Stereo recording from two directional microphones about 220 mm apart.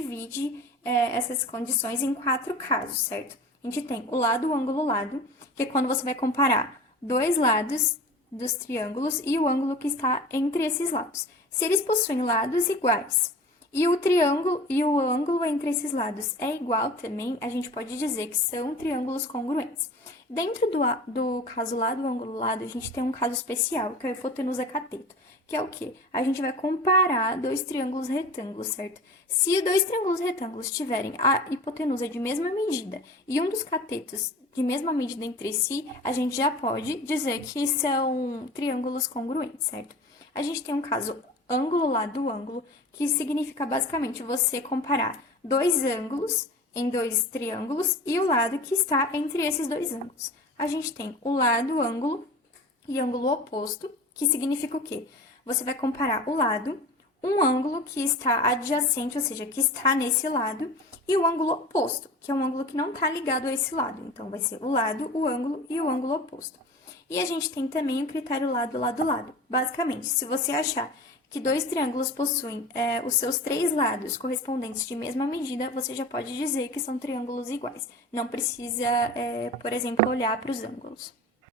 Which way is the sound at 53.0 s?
40° left (ahead or behind).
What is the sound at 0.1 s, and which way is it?
A woman's voice, 10° left (ahead or behind).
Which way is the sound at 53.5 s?
20° left (ahead or behind).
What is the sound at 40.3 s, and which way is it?
A woman's voice, 15° left (ahead or behind).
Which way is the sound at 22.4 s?
15° left (ahead or behind).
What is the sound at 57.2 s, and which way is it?
A woman's voice, 15° left (ahead or behind).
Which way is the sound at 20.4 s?
20° left (ahead or behind).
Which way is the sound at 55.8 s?
15° left (ahead or behind).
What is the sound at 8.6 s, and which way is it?
A woman's voice, 10° left (ahead or behind).